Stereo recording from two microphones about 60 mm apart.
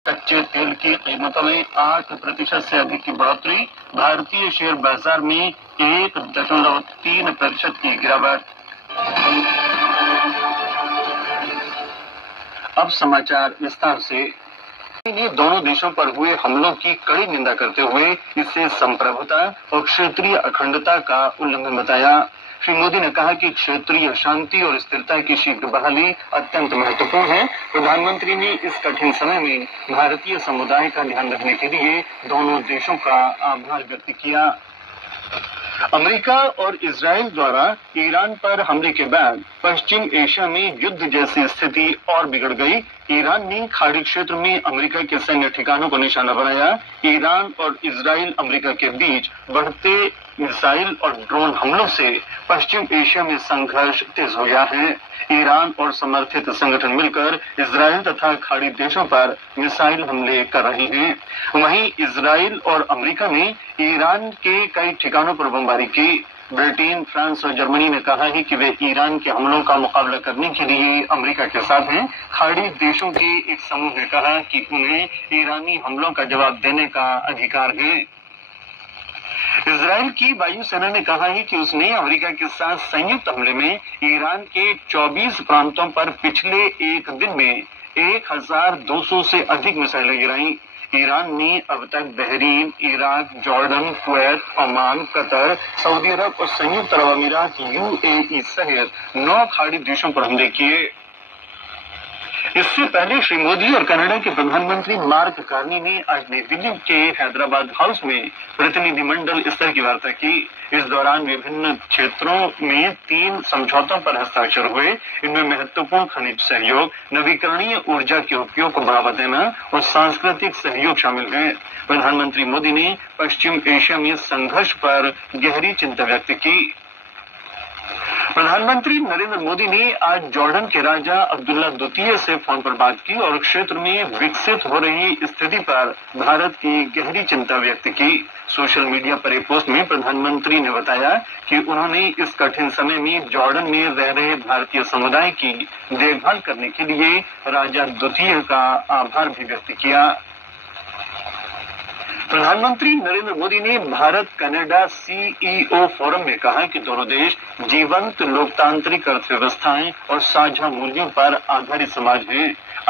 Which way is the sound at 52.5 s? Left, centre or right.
Right.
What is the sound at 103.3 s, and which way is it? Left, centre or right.
Speech, centre.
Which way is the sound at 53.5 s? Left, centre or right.
Right.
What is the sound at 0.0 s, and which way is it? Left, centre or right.
Speech, right.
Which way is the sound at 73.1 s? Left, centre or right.
Right.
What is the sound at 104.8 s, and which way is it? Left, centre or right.
A man's voice, right.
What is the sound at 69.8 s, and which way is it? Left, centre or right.
Radio, right.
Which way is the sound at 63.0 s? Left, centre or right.
Right.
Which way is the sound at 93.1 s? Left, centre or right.
Right.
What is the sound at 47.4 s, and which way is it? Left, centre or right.
A man's voice, right.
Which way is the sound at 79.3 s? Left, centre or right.
Right.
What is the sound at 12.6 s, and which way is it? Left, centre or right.
Speech, right.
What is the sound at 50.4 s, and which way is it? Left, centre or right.
Speech, right.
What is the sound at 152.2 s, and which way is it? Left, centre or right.
Speech, right.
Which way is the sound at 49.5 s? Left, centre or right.
Right.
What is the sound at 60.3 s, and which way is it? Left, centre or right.
Speech, right.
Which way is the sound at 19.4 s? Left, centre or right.
Right.